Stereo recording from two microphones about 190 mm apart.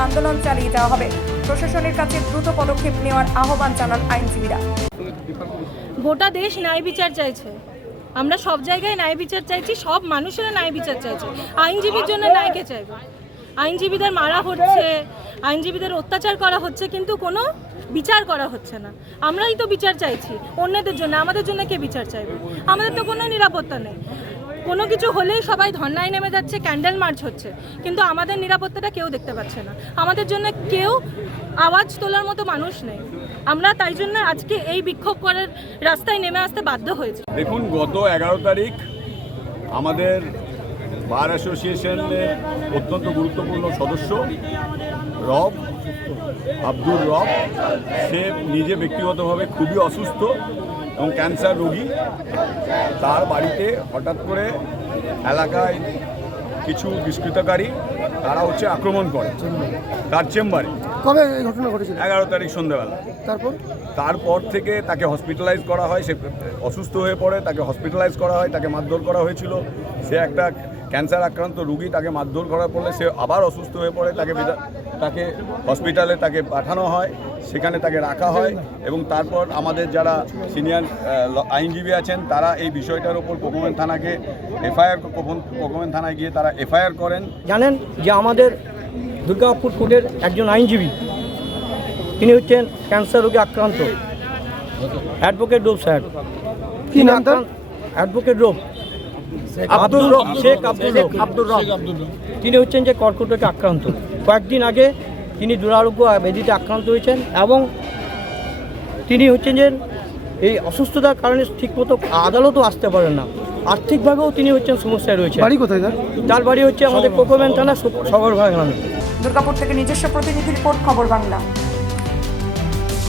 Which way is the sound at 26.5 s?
Centre (ahead or behind).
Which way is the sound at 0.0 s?
Centre (ahead or behind).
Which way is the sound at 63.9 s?
10° right (ahead or behind).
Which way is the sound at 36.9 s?
10° right (ahead or behind).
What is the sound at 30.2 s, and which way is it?
Speech, 5° left (ahead or behind).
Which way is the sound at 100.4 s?
10° right (ahead or behind).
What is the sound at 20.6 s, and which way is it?
Speech, 10° right (ahead or behind).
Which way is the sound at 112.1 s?
20° right (ahead or behind).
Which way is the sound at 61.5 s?
15° right (ahead or behind).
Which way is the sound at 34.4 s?
5° left (ahead or behind).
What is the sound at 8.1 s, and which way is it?
Speech, 15° right (ahead or behind).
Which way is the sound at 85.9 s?
20° right (ahead or behind).